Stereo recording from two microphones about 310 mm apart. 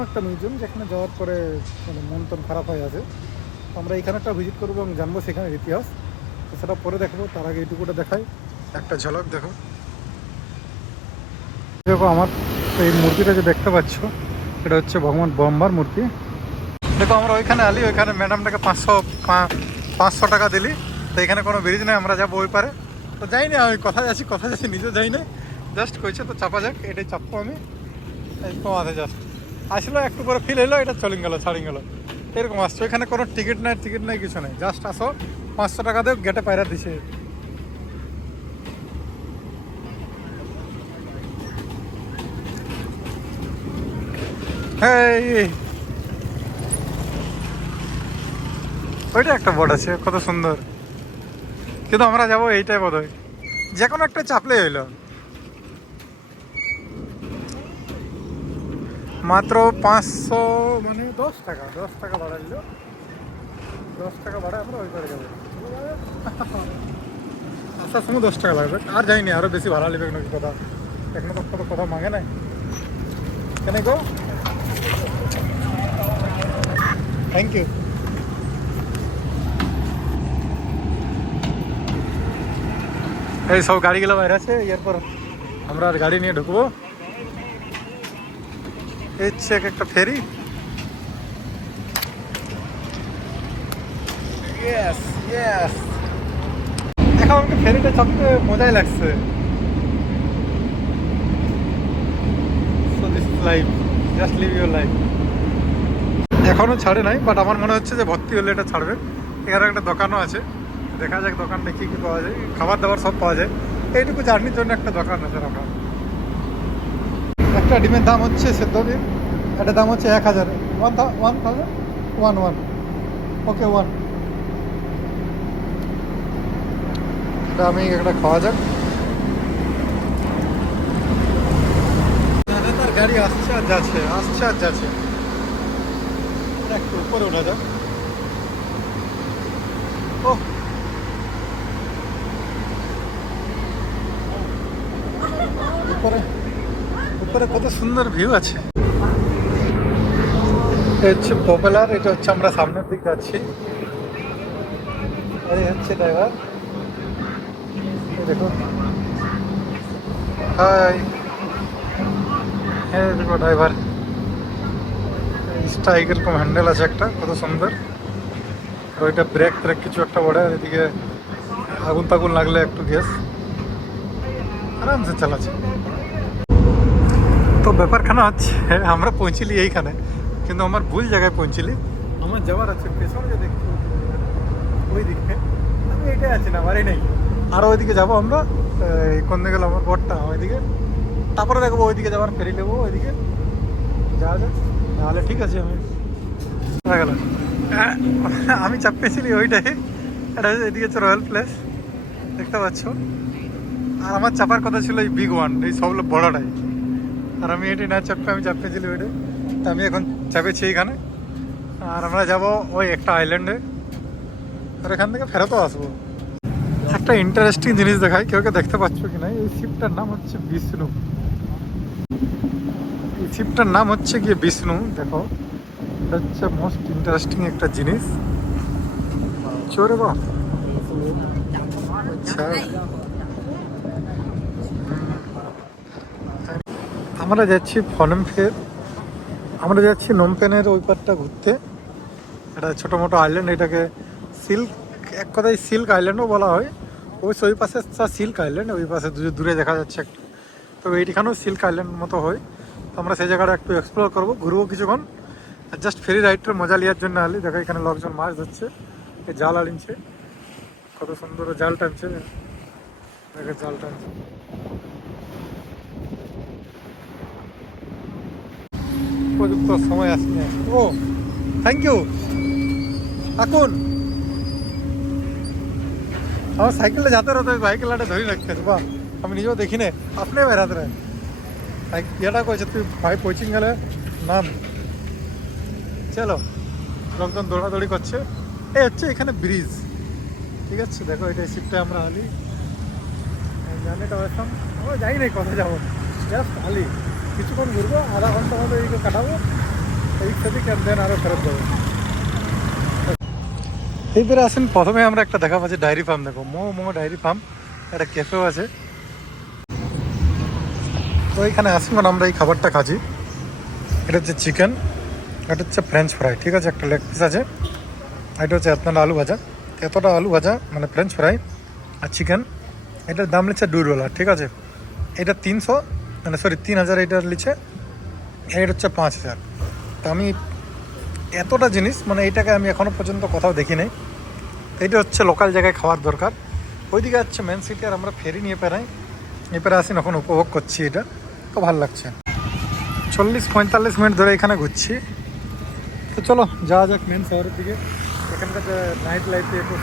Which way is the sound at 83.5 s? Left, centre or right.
Centre.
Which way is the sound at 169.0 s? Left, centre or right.
Centre.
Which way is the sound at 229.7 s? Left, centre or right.
Centre.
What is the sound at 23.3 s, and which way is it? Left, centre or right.
Speech, centre.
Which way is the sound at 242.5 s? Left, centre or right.
Centre.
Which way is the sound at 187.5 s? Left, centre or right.
Centre.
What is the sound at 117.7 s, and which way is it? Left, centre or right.
Speech, centre.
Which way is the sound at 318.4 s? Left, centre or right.
Centre.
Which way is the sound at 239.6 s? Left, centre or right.
Centre.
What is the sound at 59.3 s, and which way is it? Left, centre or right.
Speech, centre.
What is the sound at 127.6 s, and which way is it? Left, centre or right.
Speech, centre.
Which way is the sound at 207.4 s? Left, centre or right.
Centre.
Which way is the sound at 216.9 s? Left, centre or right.
Centre.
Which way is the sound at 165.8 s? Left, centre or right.
Centre.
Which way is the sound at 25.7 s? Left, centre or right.
Centre.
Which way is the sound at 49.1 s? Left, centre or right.
Centre.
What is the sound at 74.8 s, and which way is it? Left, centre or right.
Vehicle, left.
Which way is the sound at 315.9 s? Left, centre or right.
Centre.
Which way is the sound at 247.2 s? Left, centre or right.
Centre.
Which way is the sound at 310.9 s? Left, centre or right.
Centre.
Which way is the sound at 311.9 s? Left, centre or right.
Centre.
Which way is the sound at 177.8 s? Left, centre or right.
Centre.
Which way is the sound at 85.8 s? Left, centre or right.
Centre.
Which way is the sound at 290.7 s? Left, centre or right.
Centre.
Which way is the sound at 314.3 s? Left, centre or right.
Centre.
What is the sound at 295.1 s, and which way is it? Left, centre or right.
Speech, centre.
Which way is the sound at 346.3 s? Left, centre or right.
Centre.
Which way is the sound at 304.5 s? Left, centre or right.
Centre.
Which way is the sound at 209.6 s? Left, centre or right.
Centre.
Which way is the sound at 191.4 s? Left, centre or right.
Centre.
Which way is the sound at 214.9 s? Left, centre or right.
Centre.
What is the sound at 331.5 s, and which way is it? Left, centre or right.
Speech, centre.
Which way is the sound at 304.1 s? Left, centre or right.
Centre.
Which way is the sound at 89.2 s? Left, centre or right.
Centre.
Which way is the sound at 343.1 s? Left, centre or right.
Centre.